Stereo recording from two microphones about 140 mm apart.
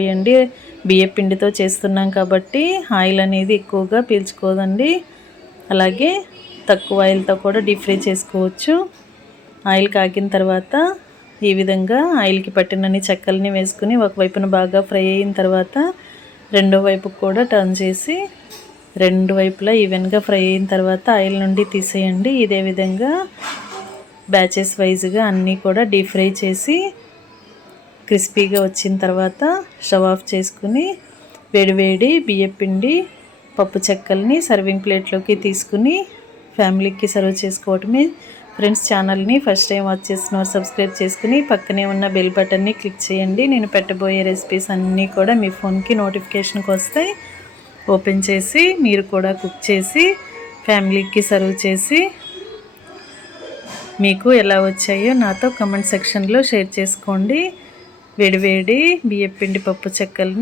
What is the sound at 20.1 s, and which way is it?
Speech, 15° left (ahead or behind).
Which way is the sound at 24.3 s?
15° left (ahead or behind).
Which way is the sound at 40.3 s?
15° left (ahead or behind).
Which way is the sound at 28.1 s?
20° left (ahead or behind).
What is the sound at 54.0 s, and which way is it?
Speech, 10° left (ahead or behind).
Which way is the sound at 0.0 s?
15° left (ahead or behind).